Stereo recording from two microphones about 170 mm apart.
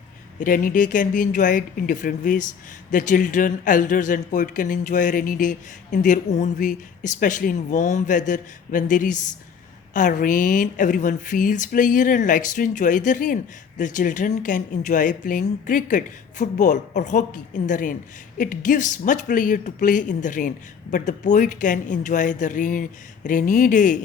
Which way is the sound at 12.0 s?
50° left (ahead or behind).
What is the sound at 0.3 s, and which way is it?
Speech, 55° left (ahead or behind).